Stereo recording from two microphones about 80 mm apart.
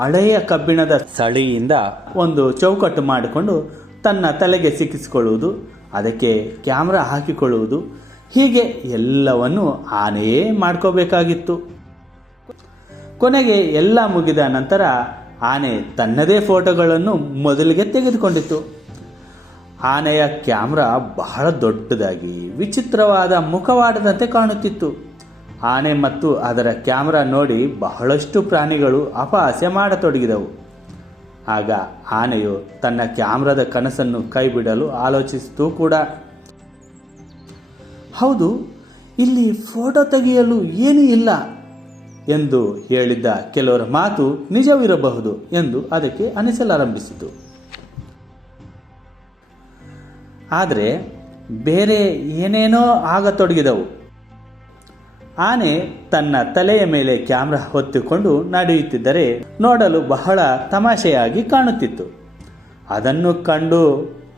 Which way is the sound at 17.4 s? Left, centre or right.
Right.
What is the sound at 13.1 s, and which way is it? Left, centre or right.
Speech, right.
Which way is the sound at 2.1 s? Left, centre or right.
Right.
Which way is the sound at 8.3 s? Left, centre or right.
Right.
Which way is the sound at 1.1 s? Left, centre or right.
Right.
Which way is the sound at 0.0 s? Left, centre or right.
Right.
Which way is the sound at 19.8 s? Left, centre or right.
Right.